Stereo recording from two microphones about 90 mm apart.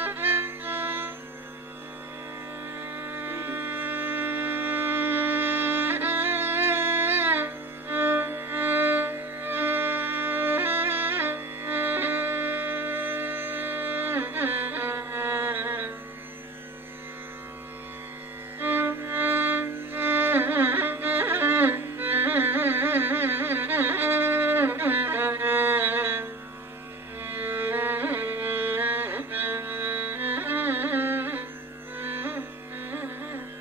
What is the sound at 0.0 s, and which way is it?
Music, 25° right (ahead or behind).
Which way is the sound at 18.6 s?
25° right (ahead or behind).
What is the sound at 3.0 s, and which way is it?
Music, 25° right (ahead or behind).